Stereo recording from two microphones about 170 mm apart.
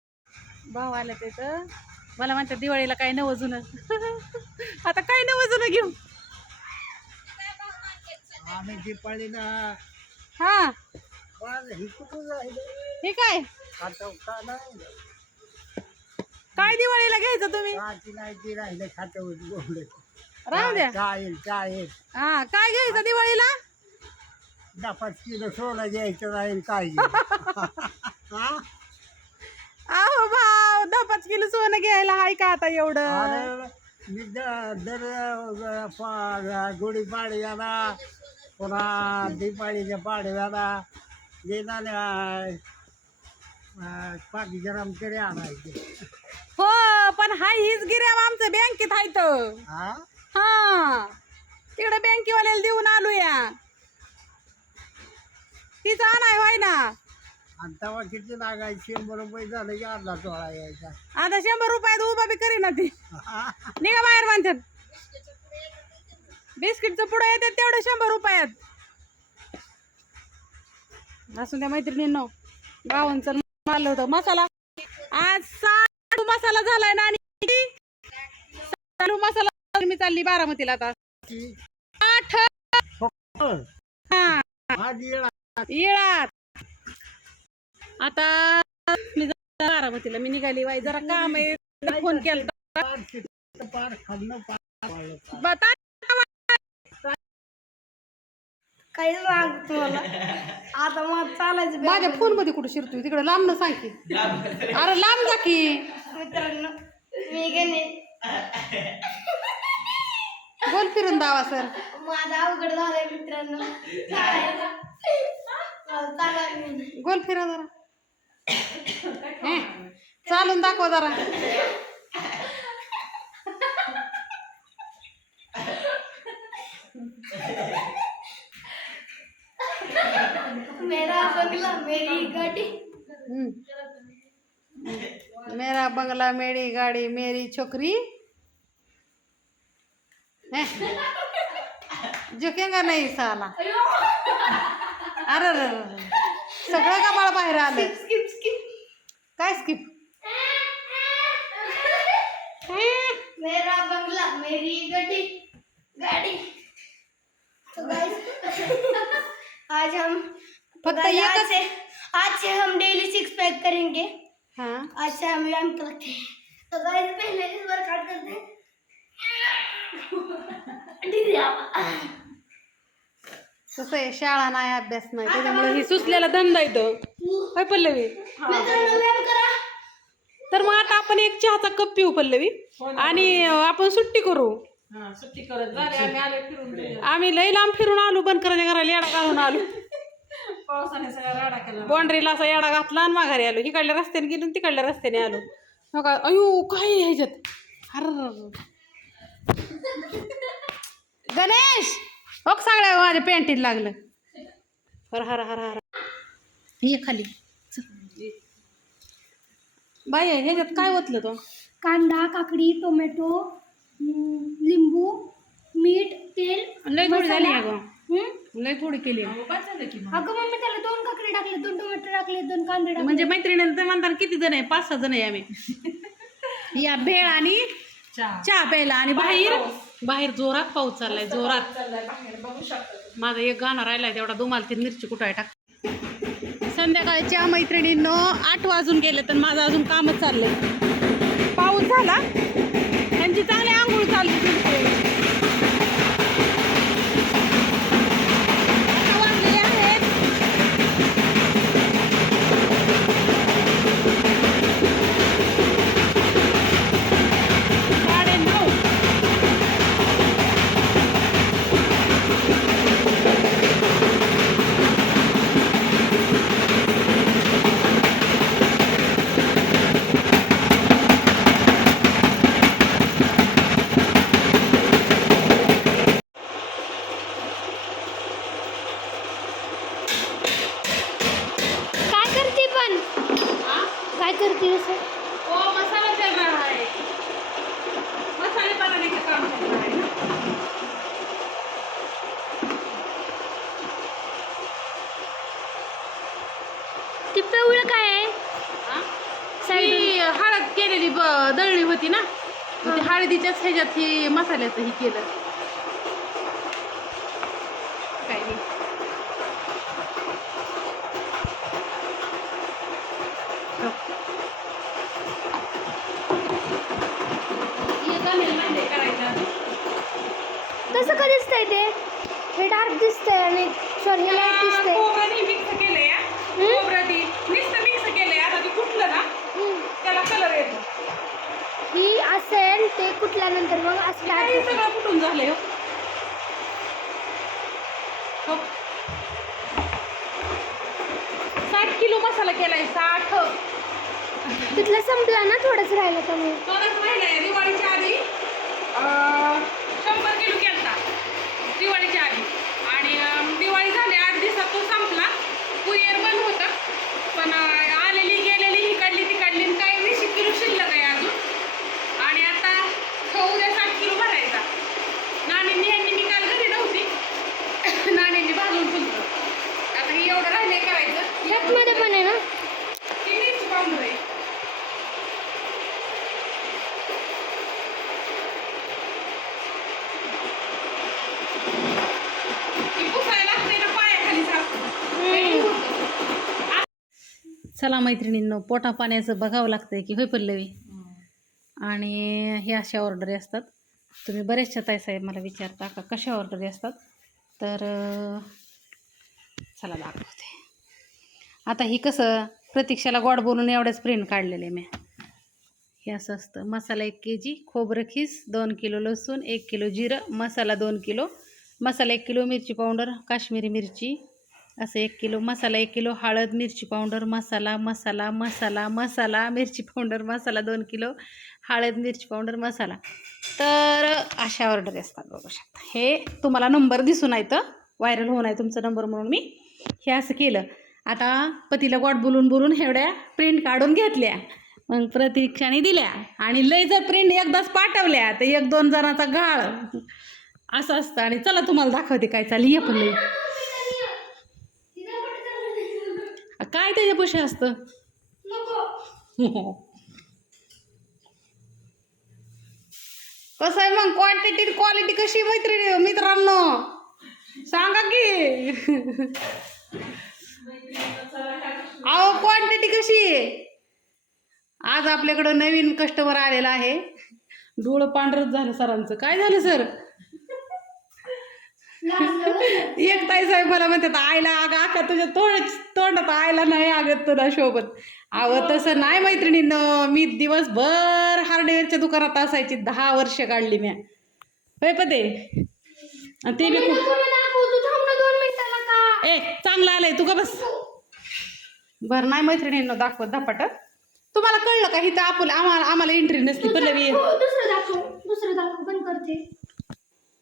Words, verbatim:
भाव आलं ते तर मला म्हणतात दिवाळीला काय नवं जुनं आता काय नवं जुनं घेऊ आम्ही दीपावलीला हा हे काय काय दिवाळीला घ्यायचं तुम्ही राहू द्या हा काय घ्यायचं दिवाळीला दहा पाच किलो सोनं घ्यायचं राहील काय अहो भाव दहा पाच किलो सोनं घ्यायला आहे का आता एवढं मी दर गुढी पाडव्याला पुन्हा दिवाळीच्या पाडव्याला येणाऱ्या पाच ग्राम तरी आणायचे हो पण हाय हीच गिऱ्याव आमचं बँकेत आहे तर हा तिकडे बँकेवाल्याला देऊन आलो या तिचं आणाय व्हाय ना आणि तेव्हा किती लागायचे शंभर रुपये झाले की अर्धा तोळा यायचा आता शंभर रुपयात उभा बी करी ना ती निघा बाहेर म्हणतात बिस्किटचं पुढं येतात तेवढं शंभर रुपयात असून त्या मैत्रिणींनो गावांचं मारलं होतं मसाला आज साठ मसाला झालाय ना आणि मसाला मी चालली बारामतीला आता आठ येळात आता मी बारामतीला मी निघाली बाई जरा काम आहे फोन केला काही आता मग चालायचं माझ्या फोन मध्ये कुठे शिरतोय तिकडे लांब न सांग की अरे लांब जा की मित्रांनो मी गेले बोल फिरून दावा सर माझा अवघड झालाय मित्रांनो गोल फिरा जरा चालून दाखवा जरा मेरा बंगला मेरी गाड़ी मेरा बंगला मेरी गाड़ी मेरी छोकरी झुकेगा नहीं साला अरे अरे सगळं का बाळ बाहेर आलं स्किप स्किप काय स्किप मेरा बंगला मेरी गाड़ी गाड़ी तो गाइस आज हम फक्त आज से आज से हम डेली सिक्स पैक करेंगे हाँ आज से हम व्यायाम करते हैं तो गाइस पहले इस बार काट करते हैं कसं आहे शाळा नाही अभ्यास नाही त्याच्यामुळे ही सुचलेला धंदा येतो काय पल्लवी तर मग आता आपण एक चहाचा कप पिऊ पल्लवी आणि आपण सुट्टी करू सुट्टी करत आम्ही लई लांब फिरून आलो बंद करायच्या घराला येडा घालून आलो पावसाने सगळा राडा केला बाउंड्रीला असा येडा घातला आणि माघारी आलो इकडल्या रस्त्याने गेलो तिकडल्या रस्त्याने आलो हो का अयो काय ह्याच्यात अरे गणेश हो सगळ्या माझ्या पॅन्टीत लागलं हर हर हर हर ये खाली बाई ह्याच्यात काय ओतलं तो कांदा काकडी टोमॅटो लिंबू मीठ तेल लय थोडी झाली अगं लय थोडी केली अगं मम्मी त्याला दोन काकडी टाकले दोन टोमॅटो टाकले दोन कांदे टाकले म्हणजे मैत्रिणीला ते म्हणतात किती जण आहे पाच सहा जण आहे आम्ही या भेळ आणि चहा प्यायला आणि बाहेर बाहेर जोरात पाऊस चाललाय जोरात माझं एक गाणं राहिलाय तेवढा दुमाल ती मिरची कुठाय टाक संध्याकाळच्या मैत्रिणींनो आठ वाजून गेले तर माझं अजून कामच चाललंय पाऊस झाला त्यांची चांगली आंघोळ चालली काय करती है सर? वो मसाला चल रहा है, मसाले बनाने का काम चल रहा है ना। ती पिवळं काय आहे? साईड हळद केलेली दळली होती ना, ते हळदीच्याच ह्याच्यात ही मसाल्याचं ही केलं. काय नाही कसं का दिसतंय ते? हे डार्क दिसतंय आणि सॉरी हे लाईट दिसतंय. खोबरं मिक्स केलंय, खोबरं ती नुसतं मिक्स केलंय. आता ती कुठलं ना त्याला कलर येतो. ही असेल ते कुठल्यानंतर मग असं डार्क सगळं फुटून झालंय. हो साठ किलो मसाला केलाय. साठ तिथलं संपला ना, थोडंच राहिलं का? मग थोडंच राहिलंय. दिवाळीच्या आधी शंभर किलो केलता दिवाळीच्या आधी, आणि दिवाळी झाली आठ दिवसात तो संपला. कुरिअर बंद होतं, पण आलेली गेलेली ही काढली ती काढली काय वीस किलो शिल्लक आहे अजून. आणि आता उद्या साठ किलो भरायचा. नानींनी ह्यांनी मी काल घरी नव्हती, नानींनी भाजून फुलतं. आता हे एवढं राहिलंय करायचं. ह्यामध्ये पण आहे ना ती मिरची पावडर आहे. चला मैत्रिणींनो, पोटा पाण्याचं बघावं लागतंय की होय पल्लवी. आणि हे अशा ऑर्डरी असतात. तुम्ही बरेचशा ताईसाहेब मला विचारता का कशा ऑर्डरी असतात, तर चला दाखवते. आता ही कसं प्रतीक्षाला गोड बोलून एवढेच प्रिंट काढलेले मी. हे असं असतं. मसाला एक के जी, खोबरं खीस दोन किलो, लसूण एक किलो, जिरं मसाला दोन किलो, मसाला एक किलो, मिरची पावडर काश्मीरी मिरची असं एक किलो, मसाला एक किलो, हळद मिरची पावडर मसाला मसाला मसाला मसाला मिरची पावडर मसाला दोन किलो, हळद मिरची पावडर मसाला. तर अशा ऑर्डर असतात बघू शकता. हे तुम्हाला नंबर दिसून आहे तर व्हायरल होऊन आहे तुमचा नंबर म्हणून मी हे असं केलं. आता पतीला गोड बोलून बोलून एवढ्या प्रिंट काढून घेतल्या, मग प्रतीक्षाने दिल्या. आणि लय जर प्रिंट एकदाच पाठवल्या तर एक दोन जणांचा गाळ असं असतं. आणि चला तुम्हाला दाखवते काय चालली. ये पण काय त्याच्या पैसे असतं. कसं आहे मग क्वांटिटी क्वालिटी कशी मैत्रिणी मित्रांनो सांगा की. अहो क्वांटिटी कशी आहे. आज आपल्याकडं नवीन कस्टमर आलेला आहे. डोळं पांढरच झालं सरांचं. काय झालं सर? एक ताई साहेब मला म्हणतात आईला अगं आका तुझ्या तोंड तोंडात आईला नाही अगं तुला शोभत. अहो तसं नाही मैत्रिणींनो, मी दिवसभर हार्डवेअरच्या दुकानात असायची. दहा वर्ष काढली म्या होय पते. ते बी ए चांगलं आलंय तू का बस. बरं नाही मैत्रिणींनो दाखवत धपाट. तुम्हाला कळलं का इथं आपण आम्हाला आम्हाला एंट्री नसती. पल्लवी दुसरं दाखव दुसरं दाखव बंद करते.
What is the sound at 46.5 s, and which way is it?
Speech, 15° right (ahead or behind).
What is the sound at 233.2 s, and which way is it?
Speech, centre (ahead or behind).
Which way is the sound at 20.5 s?
10° right (ahead or behind).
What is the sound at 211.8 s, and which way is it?
Speech, 5° right (ahead or behind).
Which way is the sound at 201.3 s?
20° left (ahead or behind).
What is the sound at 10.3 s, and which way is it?
Speech, 15° right (ahead or behind).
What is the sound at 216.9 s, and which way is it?
A woman's voice, 10° right (ahead or behind).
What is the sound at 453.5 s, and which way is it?
A woman's voice, 15° right (ahead or behind).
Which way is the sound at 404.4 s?
10° left (ahead or behind).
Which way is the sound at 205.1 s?
Centre (ahead or behind).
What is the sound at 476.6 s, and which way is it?
A woman's voice, 15° right (ahead or behind).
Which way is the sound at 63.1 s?
15° left (ahead or behind).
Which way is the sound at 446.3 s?
40° right (ahead or behind).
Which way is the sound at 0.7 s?
20° right (ahead or behind).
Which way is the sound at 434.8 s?
35° right (ahead or behind).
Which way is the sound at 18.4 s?
5° left (ahead or behind).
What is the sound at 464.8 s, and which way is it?
A woman's voice, 15° right (ahead or behind).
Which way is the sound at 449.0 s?
35° right (ahead or behind).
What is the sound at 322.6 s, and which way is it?
A child's voice, 15° right (ahead or behind).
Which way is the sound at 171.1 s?
Centre (ahead or behind).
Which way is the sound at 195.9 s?
25° left (ahead or behind).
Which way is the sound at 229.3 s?
5° right (ahead or behind).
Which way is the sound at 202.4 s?
5° left (ahead or behind).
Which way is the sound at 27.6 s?
15° left (ahead or behind).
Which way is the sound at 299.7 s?
Centre (ahead or behind).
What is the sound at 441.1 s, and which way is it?
A woman's voice, 20° right (ahead or behind).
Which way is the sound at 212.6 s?
10° left (ahead or behind).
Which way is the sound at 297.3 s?
5° right (ahead or behind).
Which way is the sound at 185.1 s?
20° right (ahead or behind).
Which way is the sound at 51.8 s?
15° right (ahead or behind).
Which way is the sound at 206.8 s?
20° right (ahead or behind).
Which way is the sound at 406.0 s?
5° left (ahead or behind).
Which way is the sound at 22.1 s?
20° right (ahead or behind).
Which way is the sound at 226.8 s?
15° right (ahead or behind).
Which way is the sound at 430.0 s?
15° right (ahead or behind).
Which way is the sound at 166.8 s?
10° left (ahead or behind).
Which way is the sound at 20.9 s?
15° left (ahead or behind).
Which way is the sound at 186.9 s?
10° left (ahead or behind).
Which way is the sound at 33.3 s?
10° left (ahead or behind).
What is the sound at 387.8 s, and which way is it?
A woman's voice, 25° right (ahead or behind).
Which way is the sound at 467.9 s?
35° right (ahead or behind).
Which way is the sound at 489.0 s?
30° right (ahead or behind).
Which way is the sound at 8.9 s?
45° left (ahead or behind).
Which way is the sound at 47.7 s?
15° right (ahead or behind).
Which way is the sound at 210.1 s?
20° right (ahead or behind).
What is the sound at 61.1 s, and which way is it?
Speech, 15° right (ahead or behind).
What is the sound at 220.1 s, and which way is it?
Speech, 10° left (ahead or behind).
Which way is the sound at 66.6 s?
10° right (ahead or behind).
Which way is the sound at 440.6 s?
40° right (ahead or behind).